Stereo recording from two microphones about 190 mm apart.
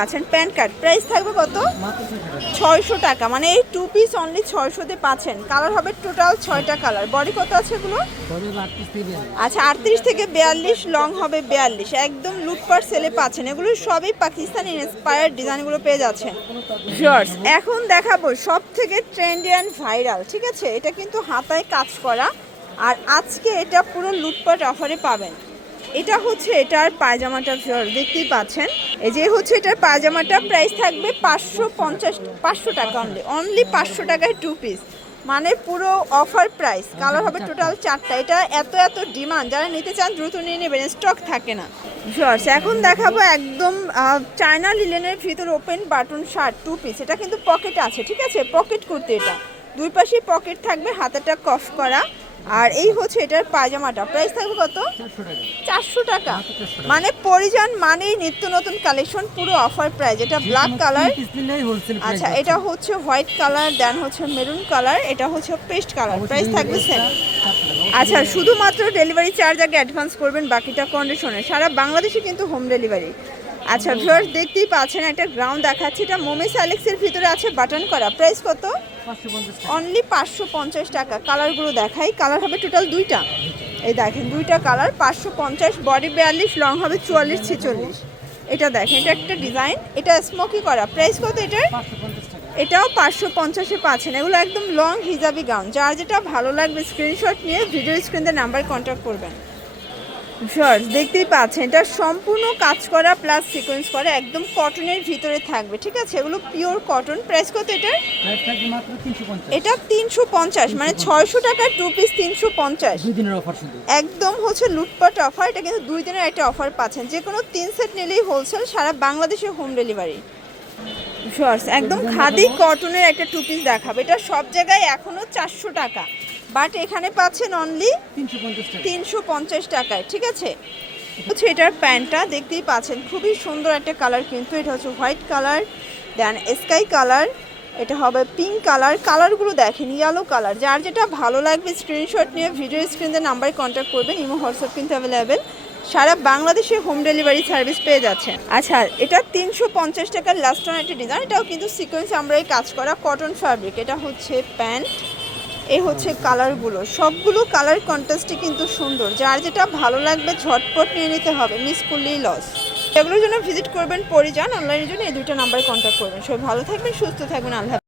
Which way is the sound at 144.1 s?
5° right (ahead or behind).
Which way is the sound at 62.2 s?
Centre (ahead or behind).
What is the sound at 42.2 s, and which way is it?
A woman's voice, 10° right (ahead or behind).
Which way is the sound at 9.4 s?
5° right (ahead or behind).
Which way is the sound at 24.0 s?
5° right (ahead or behind).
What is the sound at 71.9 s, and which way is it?
A woman's voice, 15° right (ahead or behind).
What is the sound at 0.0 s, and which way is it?
A woman's voice, 10° right (ahead or behind).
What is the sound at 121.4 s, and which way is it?
A woman's voice, 10° right (ahead or behind).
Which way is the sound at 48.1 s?
10° right (ahead or behind).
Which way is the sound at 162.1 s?
Centre (ahead or behind).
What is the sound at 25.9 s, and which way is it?
A woman's voice, 10° right (ahead or behind).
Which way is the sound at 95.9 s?
Centre (ahead or behind).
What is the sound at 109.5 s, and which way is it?
A woman's voice, centre (ahead or behind).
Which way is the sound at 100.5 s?
10° right (ahead or behind).